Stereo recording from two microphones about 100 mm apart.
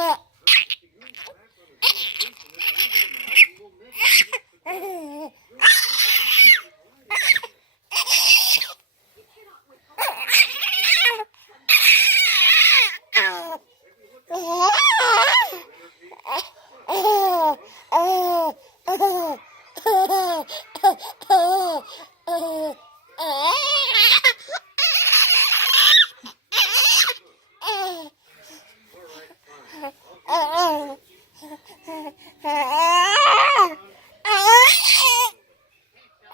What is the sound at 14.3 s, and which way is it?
Baby laughter, 45° left (ahead or behind).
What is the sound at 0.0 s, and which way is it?
Bird, 30° left (ahead or behind).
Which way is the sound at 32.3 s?
30° left (ahead or behind).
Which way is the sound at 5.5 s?
30° left (ahead or behind).